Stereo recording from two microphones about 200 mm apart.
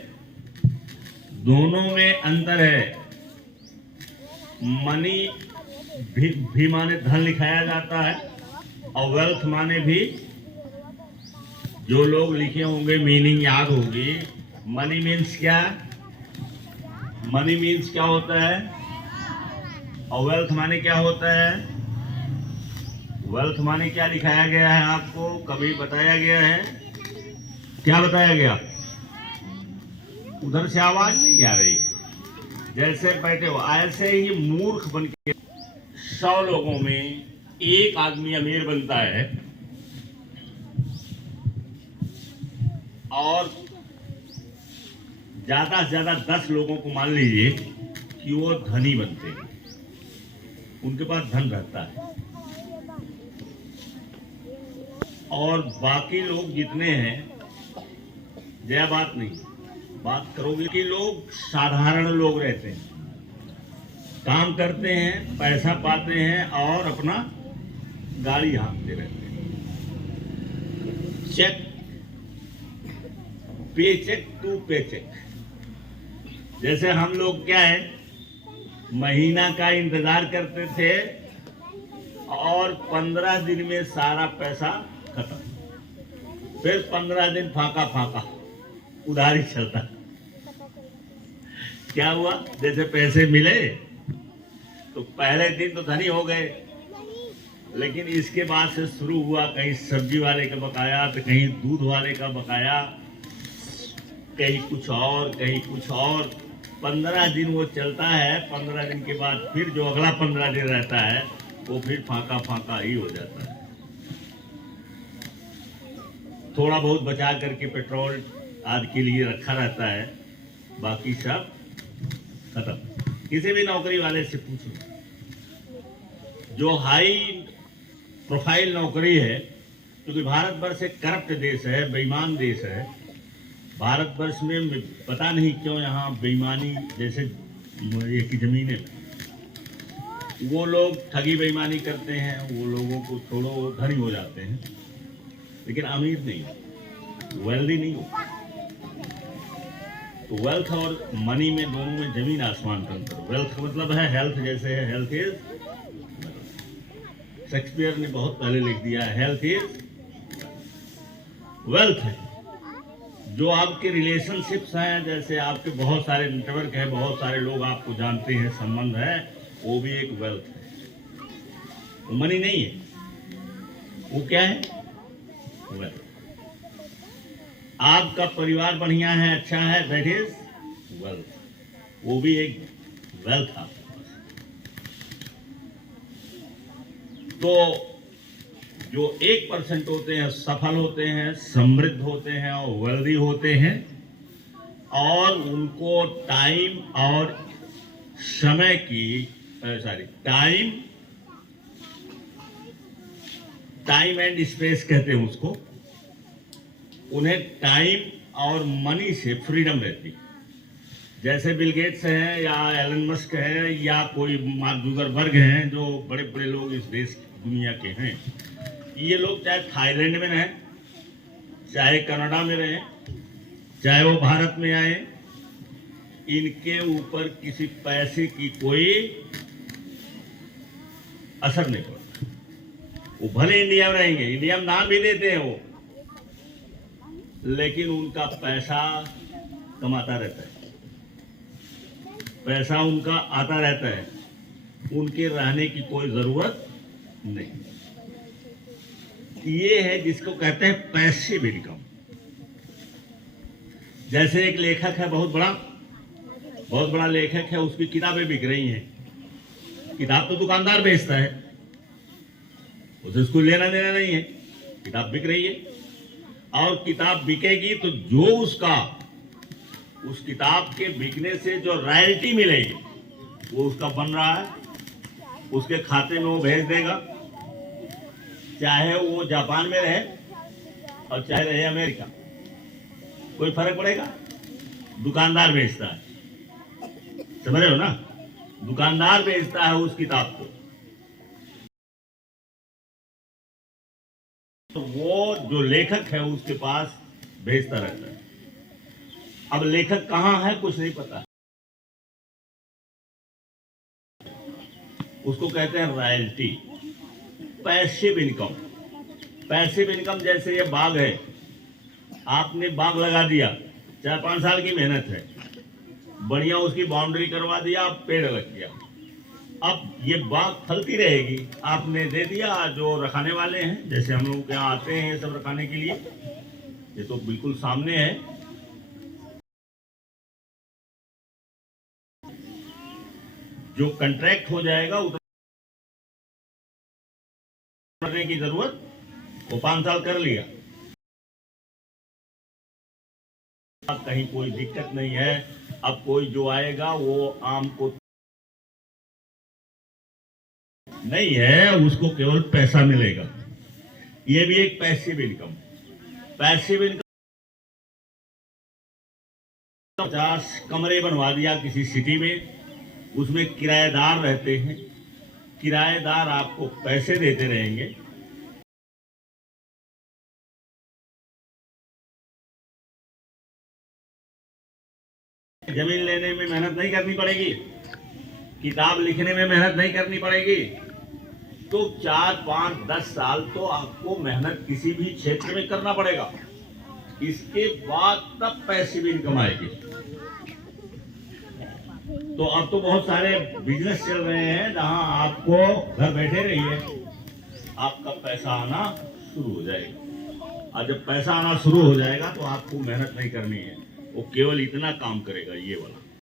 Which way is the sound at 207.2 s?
50° right (ahead or behind).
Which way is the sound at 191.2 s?
50° right (ahead or behind).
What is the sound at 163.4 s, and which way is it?
A man's voice, 50° right (ahead or behind).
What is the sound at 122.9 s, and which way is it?
A man's voice, 50° right (ahead or behind).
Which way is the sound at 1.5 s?
50° right (ahead or behind).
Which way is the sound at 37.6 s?
25° right (ahead or behind).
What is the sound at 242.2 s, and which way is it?
A man's voice, 50° right (ahead or behind).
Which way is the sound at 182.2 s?
50° right (ahead or behind).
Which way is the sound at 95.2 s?
50° right (ahead or behind).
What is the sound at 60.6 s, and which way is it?
A man's voice, 60° right (ahead or behind).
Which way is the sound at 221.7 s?
50° right (ahead or behind).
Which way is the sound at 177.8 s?
50° right (ahead or behind).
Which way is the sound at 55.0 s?
55° right (ahead or behind).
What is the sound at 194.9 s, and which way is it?
Speech, 50° right (ahead or behind).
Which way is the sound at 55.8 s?
55° right (ahead or behind).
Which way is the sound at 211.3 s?
50° right (ahead or behind).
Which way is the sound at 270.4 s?
50° right (ahead or behind).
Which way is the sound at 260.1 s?
50° right (ahead or behind).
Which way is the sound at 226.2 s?
50° right (ahead or behind).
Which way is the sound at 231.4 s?
50° right (ahead or behind).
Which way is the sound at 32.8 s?
20° left (ahead or behind).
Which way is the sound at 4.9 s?
50° right (ahead or behind).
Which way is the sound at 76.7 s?
50° right (ahead or behind).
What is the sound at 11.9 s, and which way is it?
A man's voice, 50° right (ahead or behind).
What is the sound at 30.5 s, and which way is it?
Speech, 20° left (ahead or behind).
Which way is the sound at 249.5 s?
50° right (ahead or behind).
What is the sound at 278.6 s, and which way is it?
A man's voice, 40° right (ahead or behind).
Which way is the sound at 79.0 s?
50° right (ahead or behind).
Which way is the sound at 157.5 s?
50° right (ahead or behind).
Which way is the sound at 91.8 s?
50° right (ahead or behind).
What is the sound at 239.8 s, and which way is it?
A man's voice, 50° right (ahead or behind).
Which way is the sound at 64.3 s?
50° right (ahead or behind).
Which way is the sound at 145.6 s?
50° right (ahead or behind).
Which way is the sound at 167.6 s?
50° right (ahead or behind).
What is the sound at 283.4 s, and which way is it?
A man's voice, 45° right (ahead or behind).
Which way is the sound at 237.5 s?
50° right (ahead or behind).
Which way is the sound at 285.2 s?
45° right (ahead or behind).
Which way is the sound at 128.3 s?
50° right (ahead or behind).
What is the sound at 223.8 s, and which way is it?
A man's voice, 50° right (ahead or behind).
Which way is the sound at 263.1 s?
50° right (ahead or behind).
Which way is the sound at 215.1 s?
50° right (ahead or behind).